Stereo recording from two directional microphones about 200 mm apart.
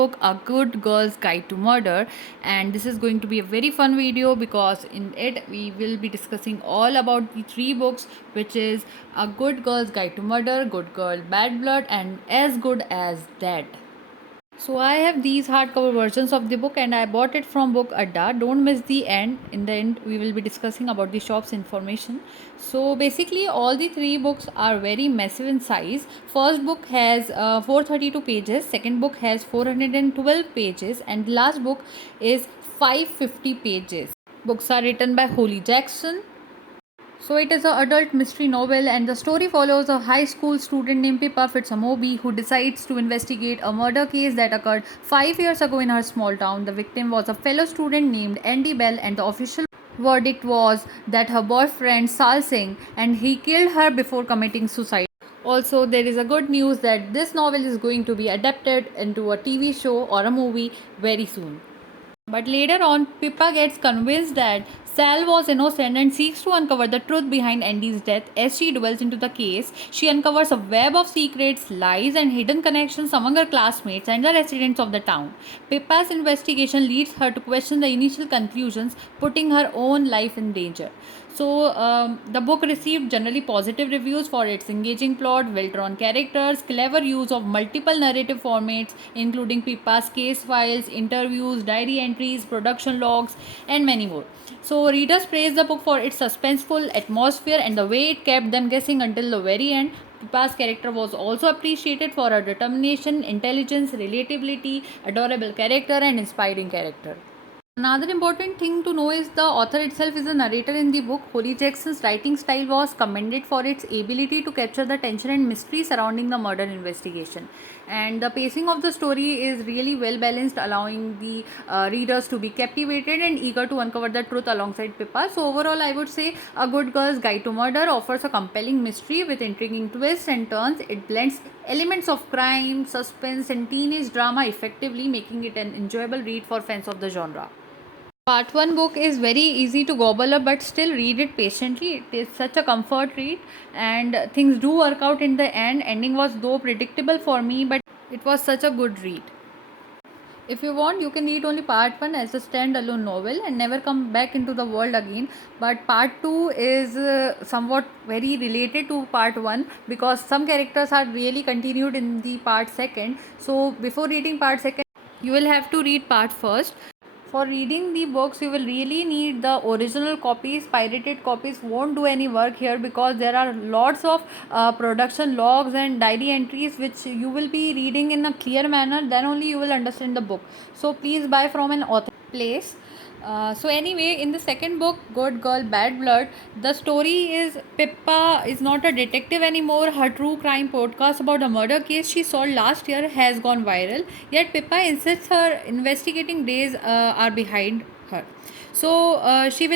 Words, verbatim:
a good girl's guide to murder, and this is going to be a very fun video because in it we will be discussing all about the three books, which is A Good Girl's Guide to Murder, Good Girl, Bad Blood, and As Good as Dead. So I have these hardcover versions of the book and I bought it from Book Adda. Don't miss the end. In the end we will be discussing about the shop's information. So basically all the three books are very massive in size. First book has uh, four hundred thirty-two pages, second book has four hundred twelve pages, and the last book is five hundred fifty pages. Books are written by Holly Jackson. So it is an adult mystery novel, and the story follows a high school student named Pippa Fitzamobi who decides to investigate a murder case that occurred five years ago in her small town. The victim was a fellow student named Andy Bell, and the official verdict was that her boyfriend Sal Singh, and he killed her before committing suicide. Also, there is a good news that this novel is going to be adapted into a T V show or a movie very soon. But later on, Pippa gets convinced that Sal was innocent and seeks to uncover the truth behind Andy's death. As she dwells into the case, she uncovers a web of secrets, lies, and hidden connections among her classmates and the residents of the town. Pippa's investigation leads her to question the initial conclusions, putting her own life in danger. So, um, the book received generally positive reviews for its engaging plot, well-drawn characters, clever use of multiple narrative formats, including Pippa's case files, interviews, diary entries, production logs, and many more. So, readers praise the book for its suspenseful atmosphere and the way it kept them guessing until the very end. Pippa's character was also appreciated for her determination, intelligence, relatability, adorable character, and inspiring character. Another important thing to know is the author itself is a narrator in the book. Holly Jackson's writing style was commended for its ability to capture the tension and mystery surrounding the murder investigation. And the pacing of the story is really well balanced, allowing the uh, readers to be captivated and eager to uncover the truth alongside Pippa. So overall, I would say A Good Girl's Guide to Murder offers a compelling mystery with intriguing twists and turns. It blends elements of crime, suspense, and teenage drama effectively, making it an enjoyable read for fans of the genre. Part one book is very easy to gobble up, but still read it patiently. It is such a comfort read and things do work out in the end. Ending was though predictable for me, but it was such a good read. If you want, you can read only part one as a standalone novel and never come back into the world again. But part two is uh, somewhat very related to part one because some characters are really continued in the part second. So before reading part second, you will have to read part first. For reading the books, you will really need the original copies. Pirated copies won't do any work here because there are lots of uh, production logs and diary entries which you will be reading in a clear manner. Then only you will understand the book. So please buy from an author place. Uh, so anyway, in the second book, Good Girl, Bad Blood, the story is Pippa is not a detective anymore. Her true crime podcast about a murder case she solved last year has gone viral. Yet Pippa insists her investigating days uh, are behind her. So uh, she will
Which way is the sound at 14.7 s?
35° right (ahead or behind).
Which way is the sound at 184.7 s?
20° right (ahead or behind).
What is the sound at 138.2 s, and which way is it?
Speech, 25° right (ahead or behind).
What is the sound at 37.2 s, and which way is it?
A woman's voice, 25° right (ahead or behind).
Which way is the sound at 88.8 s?
25° right (ahead or behind).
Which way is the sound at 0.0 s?
50° right (ahead or behind).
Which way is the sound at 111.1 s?
15° right (ahead or behind).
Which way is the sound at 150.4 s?
25° right (ahead or behind).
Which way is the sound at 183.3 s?
20° right (ahead or behind).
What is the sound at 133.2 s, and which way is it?
Speech, 15° right (ahead or behind).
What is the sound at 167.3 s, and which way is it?
Speech, 15° right (ahead or behind).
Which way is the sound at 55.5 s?
30° right (ahead or behind).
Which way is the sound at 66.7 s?
30° right (ahead or behind).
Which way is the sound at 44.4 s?
15° right (ahead or behind).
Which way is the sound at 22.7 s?
30° right (ahead or behind).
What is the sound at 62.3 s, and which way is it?
A woman's voice, 30° right (ahead or behind).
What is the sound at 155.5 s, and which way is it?
Speech, 20° right (ahead or behind).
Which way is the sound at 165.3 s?
50° right (ahead or behind).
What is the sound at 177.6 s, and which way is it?
A woman's voice, 15° right (ahead or behind).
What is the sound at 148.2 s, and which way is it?
A woman's voice, 45° right (ahead or behind).